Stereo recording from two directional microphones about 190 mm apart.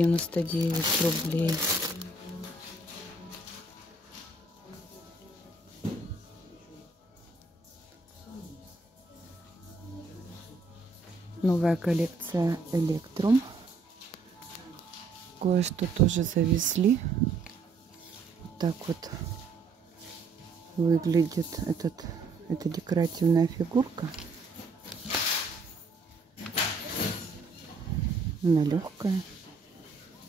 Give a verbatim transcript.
девяносто девять рублей. Новая коллекция Электрум. Кое-что тоже завезли. Вот так вот выглядит этот, эта декоративная фигурка. Она легкая.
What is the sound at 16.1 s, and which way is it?
Speech, 90° right.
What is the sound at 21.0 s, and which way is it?
Speech, 20° right (ahead or behind).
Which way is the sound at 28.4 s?
20° right (ahead or behind).